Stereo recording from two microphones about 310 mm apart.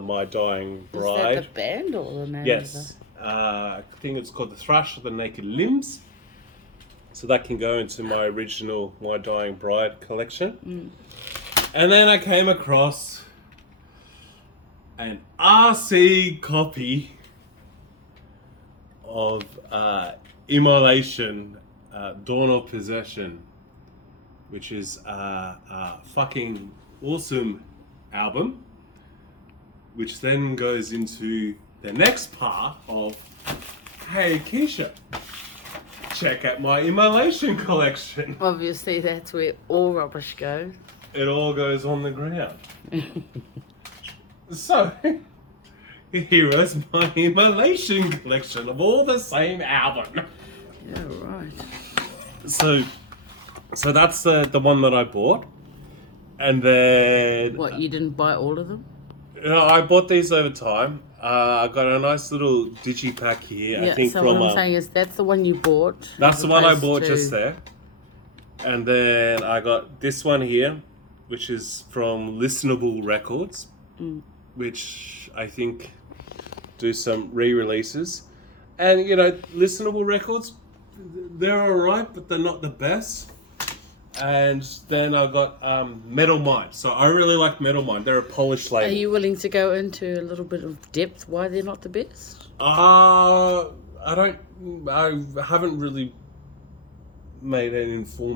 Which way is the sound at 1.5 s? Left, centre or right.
Centre.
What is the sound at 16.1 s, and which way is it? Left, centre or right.
Speech, right.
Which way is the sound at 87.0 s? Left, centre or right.
Centre.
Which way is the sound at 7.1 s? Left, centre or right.
Right.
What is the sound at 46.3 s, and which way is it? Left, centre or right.
Speech, centre.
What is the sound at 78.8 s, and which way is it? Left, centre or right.
Speech, right.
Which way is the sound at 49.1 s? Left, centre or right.
Centre.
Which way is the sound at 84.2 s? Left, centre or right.
Centre.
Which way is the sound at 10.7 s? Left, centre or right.
Centre.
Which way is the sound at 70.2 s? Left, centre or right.
Right.